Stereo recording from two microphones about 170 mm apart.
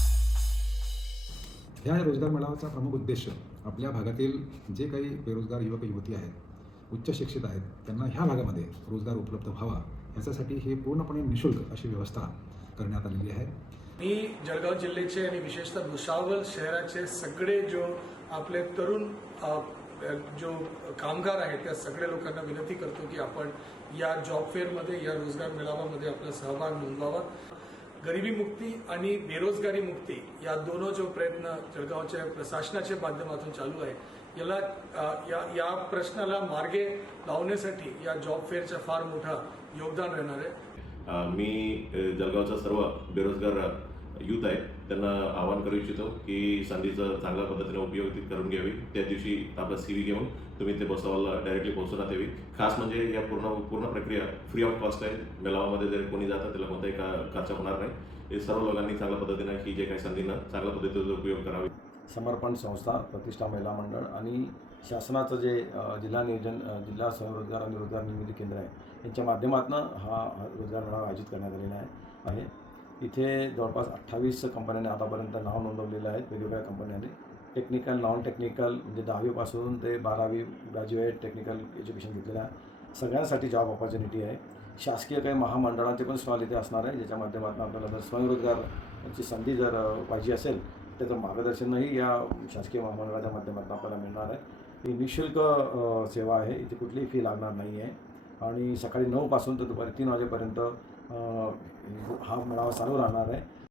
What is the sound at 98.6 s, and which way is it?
Speech, 30° left (ahead or behind).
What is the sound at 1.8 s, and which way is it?
A man's voice, centre (ahead or behind).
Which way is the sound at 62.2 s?
30° left (ahead or behind).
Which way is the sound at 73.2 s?
30° left (ahead or behind).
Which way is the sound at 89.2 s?
30° left (ahead or behind).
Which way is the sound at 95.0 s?
30° left (ahead or behind).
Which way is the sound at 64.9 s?
30° left (ahead or behind).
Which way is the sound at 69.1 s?
30° left (ahead or behind).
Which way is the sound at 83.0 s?
30° left (ahead or behind).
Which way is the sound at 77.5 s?
30° left (ahead or behind).